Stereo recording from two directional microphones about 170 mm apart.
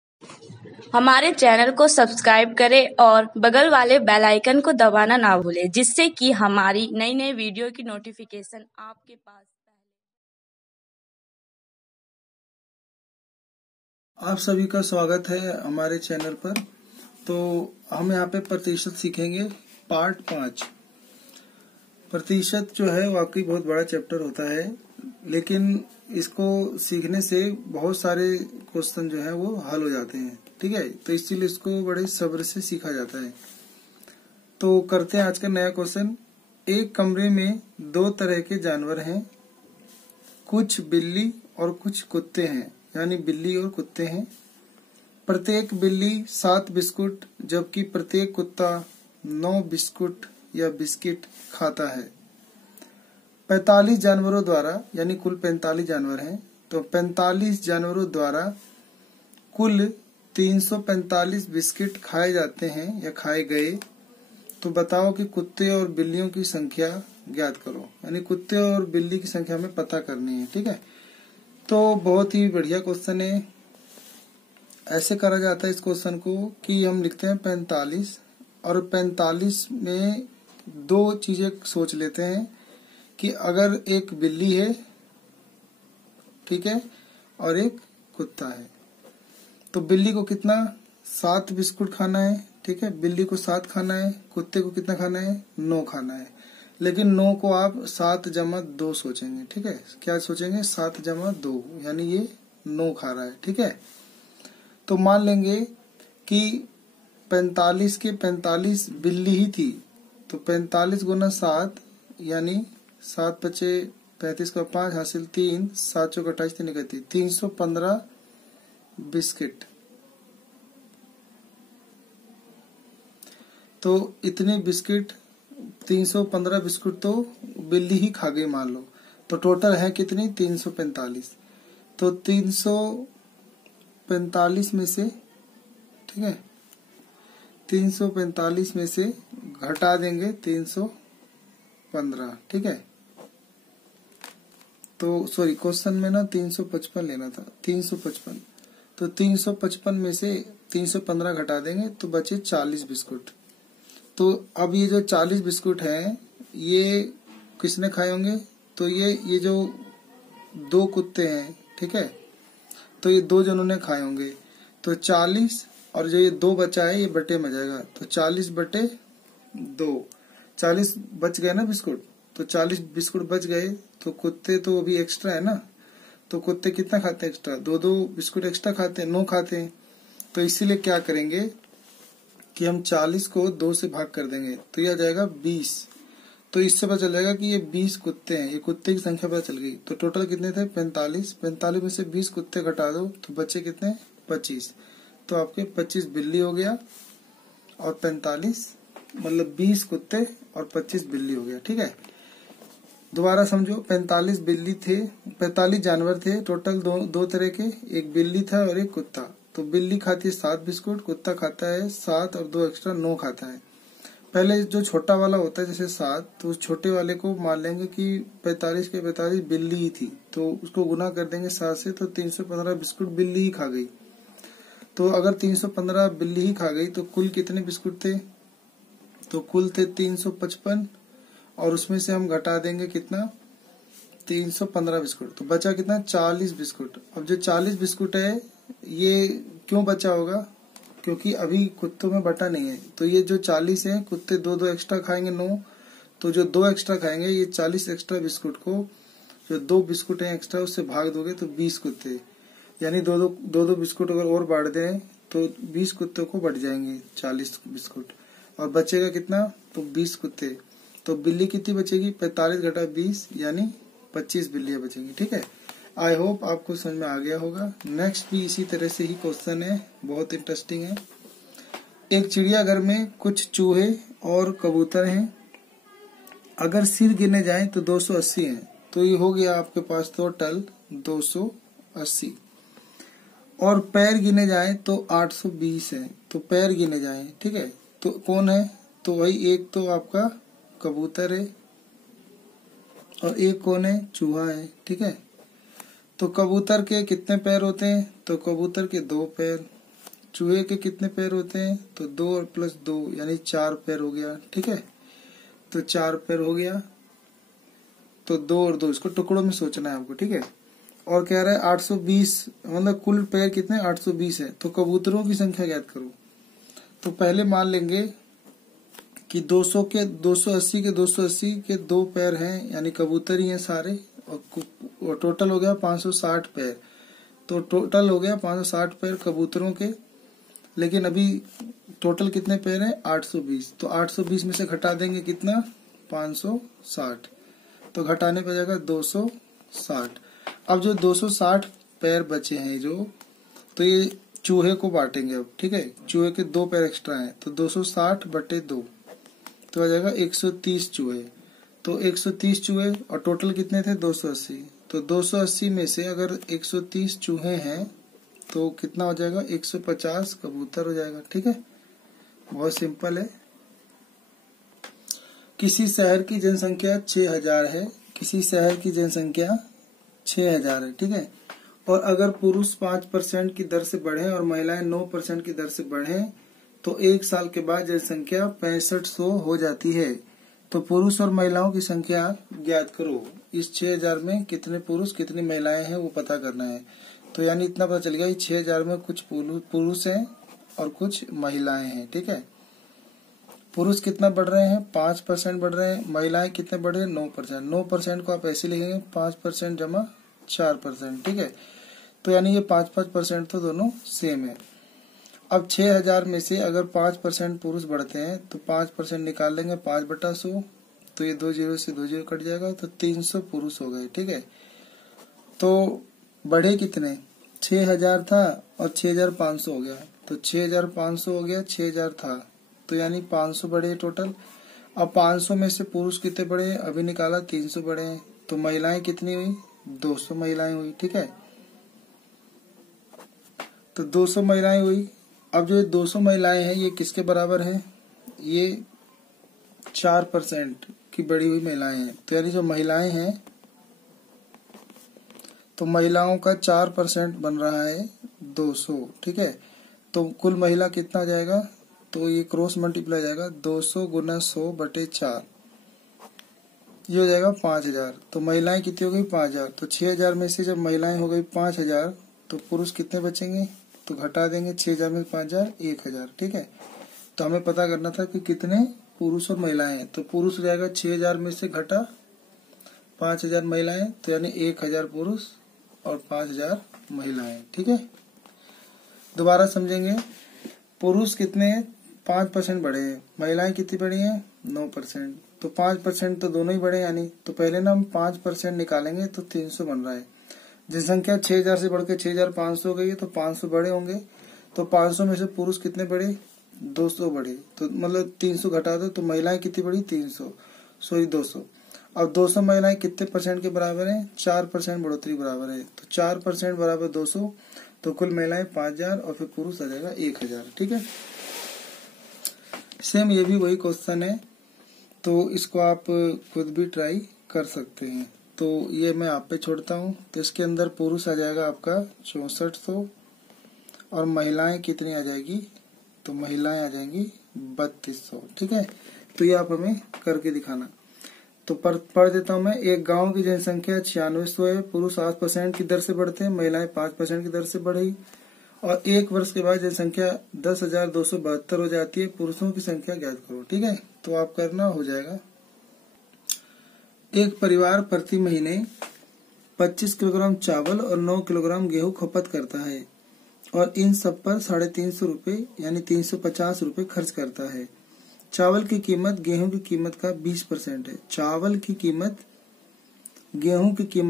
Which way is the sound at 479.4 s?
25° left (ahead or behind).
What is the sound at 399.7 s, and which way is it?
Speech, 35° left (ahead or behind).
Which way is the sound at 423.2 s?
35° left (ahead or behind).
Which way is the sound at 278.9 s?
30° left (ahead or behind).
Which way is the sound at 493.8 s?
15° left (ahead or behind).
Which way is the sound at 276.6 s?
15° left (ahead or behind).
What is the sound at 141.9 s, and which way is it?
Speech, 25° left (ahead or behind).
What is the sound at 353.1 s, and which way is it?
Speech, 20° left (ahead or behind).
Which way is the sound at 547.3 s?
30° left (ahead or behind).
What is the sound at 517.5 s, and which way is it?
Speech, 35° left (ahead or behind).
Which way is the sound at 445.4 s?
35° left (ahead or behind).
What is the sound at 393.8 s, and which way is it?
Speech, 35° left (ahead or behind).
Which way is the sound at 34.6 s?
15° left (ahead or behind).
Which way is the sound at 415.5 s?
35° left (ahead or behind).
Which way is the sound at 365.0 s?
30° left (ahead or behind).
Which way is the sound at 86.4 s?
30° left (ahead or behind).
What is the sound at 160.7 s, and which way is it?
Speech, 25° left (ahead or behind).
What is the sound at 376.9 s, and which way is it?
Speech, 10° left (ahead or behind).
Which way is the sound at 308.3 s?
25° left (ahead or behind).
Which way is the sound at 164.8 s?
25° left (ahead or behind).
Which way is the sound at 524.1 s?
35° left (ahead or behind).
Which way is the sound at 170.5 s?
15° left (ahead or behind).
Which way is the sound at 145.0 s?
25° left (ahead or behind).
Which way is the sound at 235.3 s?
25° left (ahead or behind).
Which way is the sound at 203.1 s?
15° left (ahead or behind).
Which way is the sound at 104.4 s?
25° left (ahead or behind).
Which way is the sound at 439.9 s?
35° left (ahead or behind).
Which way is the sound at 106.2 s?
25° left (ahead or behind).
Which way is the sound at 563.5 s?
20° left (ahead or behind).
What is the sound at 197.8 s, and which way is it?
Speech, 25° left (ahead or behind).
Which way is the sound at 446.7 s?
35° left (ahead or behind).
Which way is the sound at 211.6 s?
20° left (ahead or behind).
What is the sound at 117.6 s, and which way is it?
Speech, 25° left (ahead or behind).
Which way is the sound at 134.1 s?
30° left (ahead or behind).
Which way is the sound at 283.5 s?
15° left (ahead or behind).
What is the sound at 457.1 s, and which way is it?
Speech, 35° left (ahead or behind).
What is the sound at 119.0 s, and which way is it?
Speech, 25° left (ahead or behind).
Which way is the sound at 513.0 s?
25° left (ahead or behind).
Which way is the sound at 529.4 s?
15° left (ahead or behind).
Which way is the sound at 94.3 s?
20° left (ahead or behind).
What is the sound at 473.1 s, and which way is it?
Speech, 25° left (ahead or behind).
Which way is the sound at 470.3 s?
30° left (ahead or behind).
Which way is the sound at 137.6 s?
25° left (ahead or behind).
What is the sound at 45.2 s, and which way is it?
Speech, 15° left (ahead or behind).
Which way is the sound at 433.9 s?
35° left (ahead or behind).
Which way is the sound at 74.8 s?
30° left (ahead or behind).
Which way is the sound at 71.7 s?
25° left (ahead or behind).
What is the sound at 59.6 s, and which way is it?
Speech, 15° left (ahead or behind).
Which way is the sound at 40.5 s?
15° left (ahead or behind).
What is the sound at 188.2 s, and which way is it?
Speech, 25° left (ahead or behind).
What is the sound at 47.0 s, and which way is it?
Speech, 20° left (ahead or behind).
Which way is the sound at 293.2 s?
25° left (ahead or behind).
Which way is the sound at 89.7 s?
25° left (ahead or behind).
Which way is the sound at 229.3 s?
25° left (ahead or behind).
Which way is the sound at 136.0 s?
30° left (ahead or behind).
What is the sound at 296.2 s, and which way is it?
Speech, 25° left (ahead or behind).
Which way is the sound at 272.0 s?
20° left (ahead or behind).